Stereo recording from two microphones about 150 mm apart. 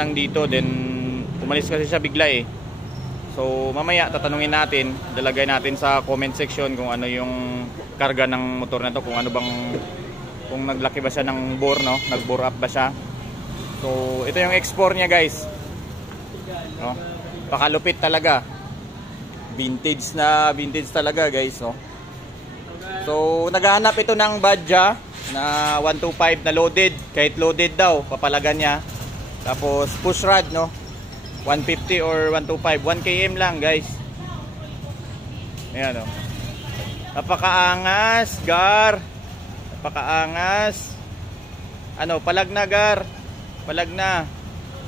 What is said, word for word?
Dito, then umalis kasi siya bigla eh. So mamaya tatanungin natin, dalagay natin sa comment section kung ano yung karga ng motor na to, kung ano bang, kung naglaki ba siya ng bore, no? Nag-bore up ba siya. So ito yung X four niya guys, no? Pakalupit talaga, vintage na vintage talaga guys, no? So naghahanap ito ng Badja na one twenty-five na loaded, kahit loaded daw papalagan niya. Tapos push rod, no, one fifty or one twenty-five, one kilometers lang guys. Ayan, no. Napakaangas, Gar. Napakaangas. Ano, palag na, Gar. Palag na.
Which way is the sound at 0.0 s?
5° left (ahead or behind).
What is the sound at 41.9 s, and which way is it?
Speech, 10° left (ahead or behind).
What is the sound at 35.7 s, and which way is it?
Speech, 10° left (ahead or behind).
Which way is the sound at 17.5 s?
15° left (ahead or behind).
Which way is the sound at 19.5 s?
20° left (ahead or behind).